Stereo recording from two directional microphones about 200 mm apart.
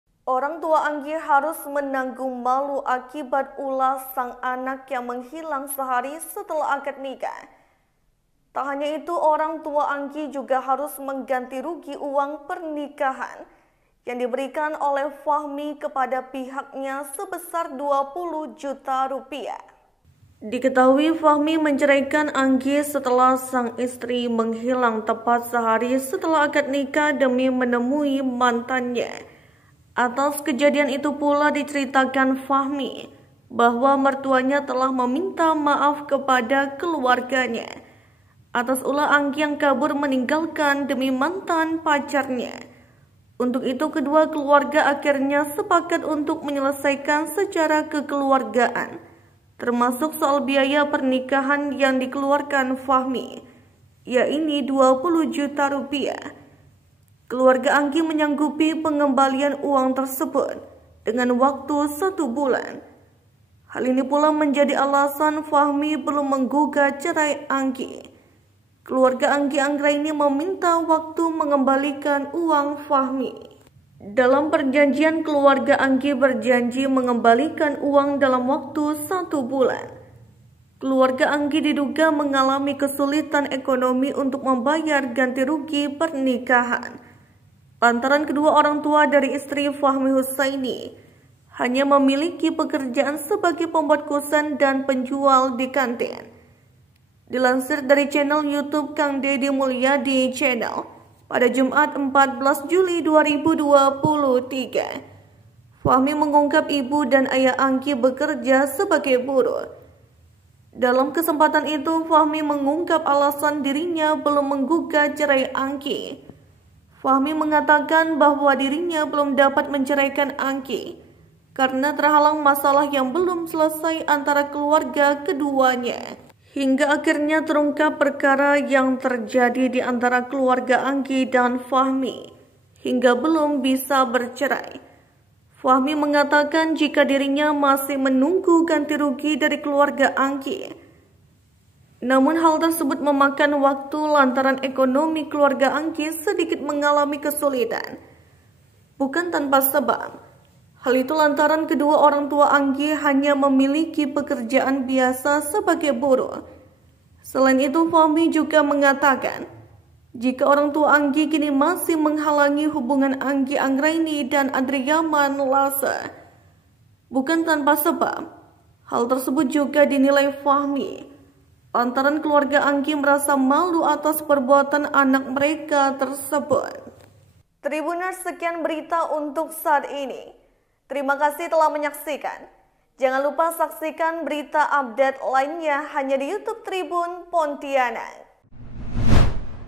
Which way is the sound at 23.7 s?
Centre (ahead or behind).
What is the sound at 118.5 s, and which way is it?
A woman's voice, 20° right (ahead or behind).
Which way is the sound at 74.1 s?
Centre (ahead or behind).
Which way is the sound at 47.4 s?
10° right (ahead or behind).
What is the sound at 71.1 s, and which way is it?
A woman's voice, 15° right (ahead or behind).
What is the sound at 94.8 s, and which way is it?
A woman's voice, 15° right (ahead or behind).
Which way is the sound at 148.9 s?
15° right (ahead or behind).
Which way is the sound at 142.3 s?
10° right (ahead or behind).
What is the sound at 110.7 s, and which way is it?
A woman's voice, 15° right (ahead or behind).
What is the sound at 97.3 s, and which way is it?
A woman's voice, 15° right (ahead or behind).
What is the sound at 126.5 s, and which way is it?
A woman's voice, centre (ahead or behind).